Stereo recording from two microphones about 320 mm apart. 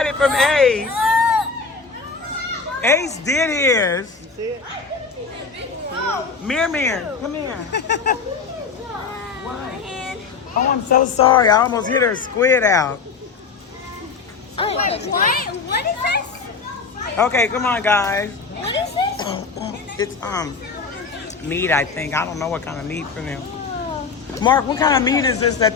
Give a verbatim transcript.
it from Ace. Ace did his. You see it? Mirror, Mirror, come here. Why? Oh, I'm so sorry. I almost hit her squid out. Oh, wait, what? What is this? Okay, come on, guys. What is this? It's um meat, I think. I don't know what kind of meat for them. Mark, what kind of meat is this that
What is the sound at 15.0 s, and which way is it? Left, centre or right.
Speech, left.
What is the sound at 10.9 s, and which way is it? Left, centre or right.
A woman's voice, left.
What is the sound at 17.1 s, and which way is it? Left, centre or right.
Speech, centre.